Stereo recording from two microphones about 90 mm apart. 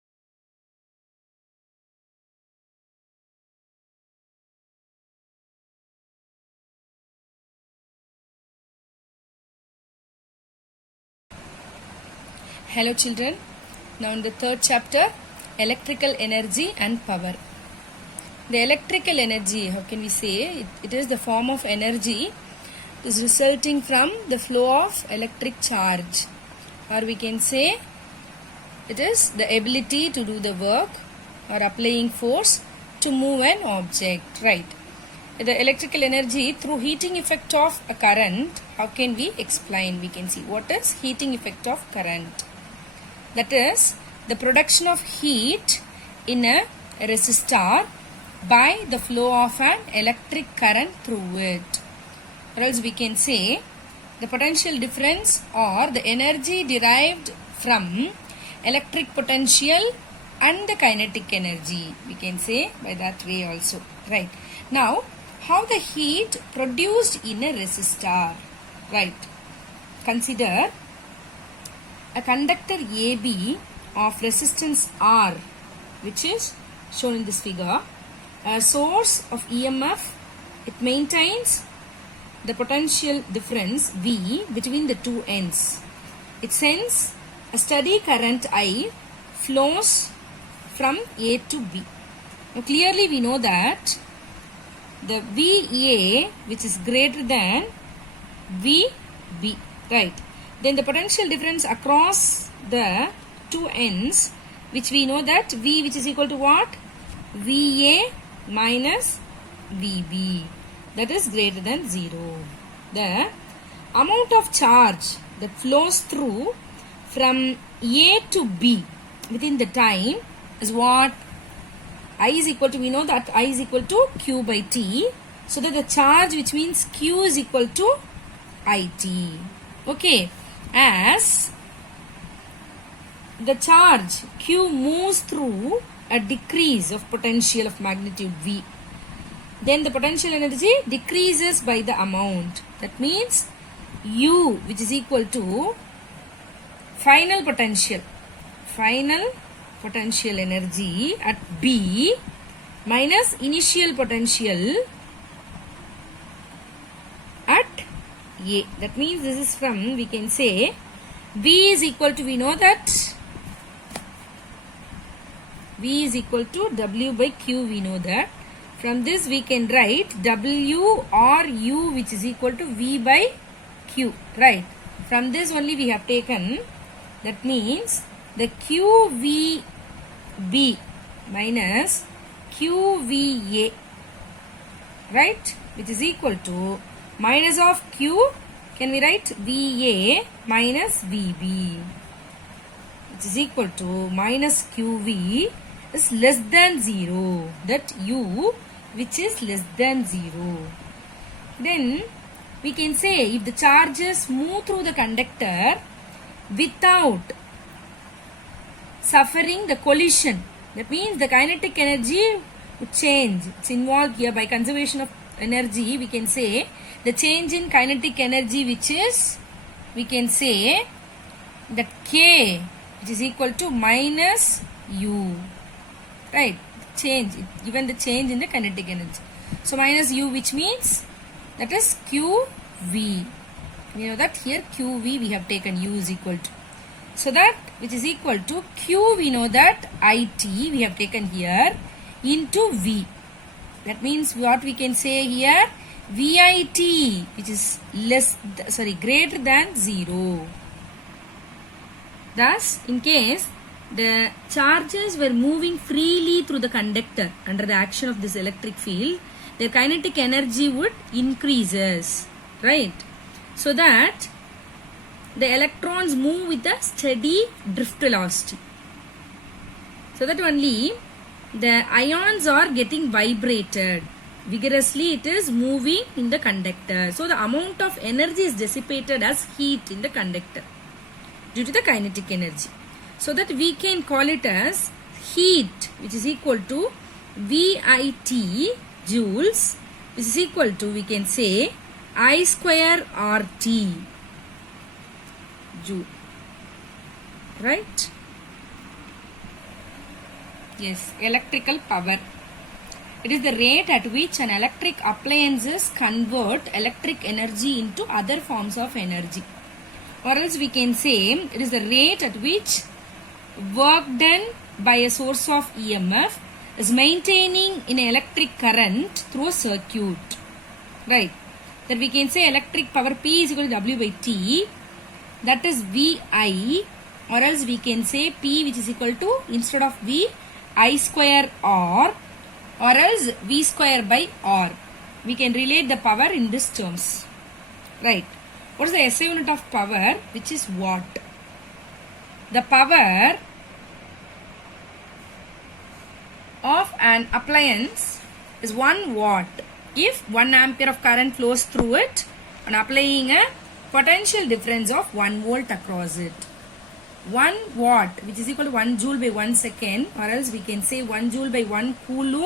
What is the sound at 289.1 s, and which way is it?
Speech, 90° left.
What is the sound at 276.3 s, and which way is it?
A woman's voice, 55° left (ahead or behind).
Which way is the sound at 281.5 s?
70° left (ahead or behind).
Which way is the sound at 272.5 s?
75° left (ahead or behind).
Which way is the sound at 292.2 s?
75° left (ahead or behind).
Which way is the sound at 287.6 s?
70° left (ahead or behind).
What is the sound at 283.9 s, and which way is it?
A woman's voice, 65° left (ahead or behind).